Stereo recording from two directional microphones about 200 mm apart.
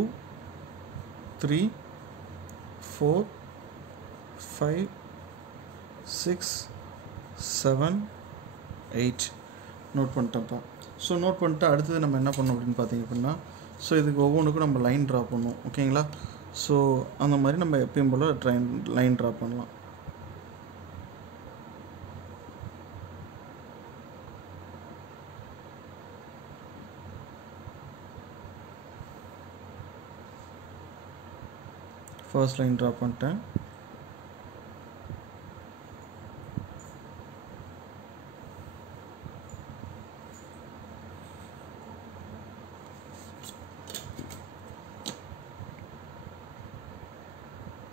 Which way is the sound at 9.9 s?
35° right (ahead or behind).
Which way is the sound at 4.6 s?
50° right (ahead or behind).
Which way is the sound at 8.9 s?
50° right (ahead or behind).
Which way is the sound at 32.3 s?
40° right (ahead or behind).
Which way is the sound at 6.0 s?
50° right (ahead or behind).